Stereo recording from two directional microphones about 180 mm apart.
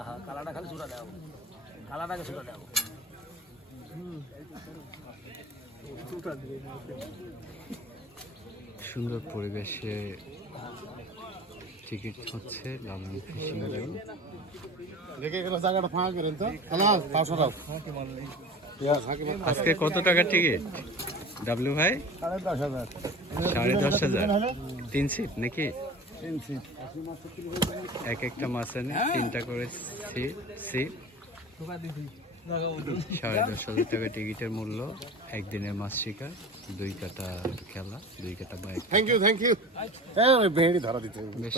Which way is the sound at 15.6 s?
35° right (ahead or behind).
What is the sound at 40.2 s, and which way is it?
Speech, 35° right (ahead or behind).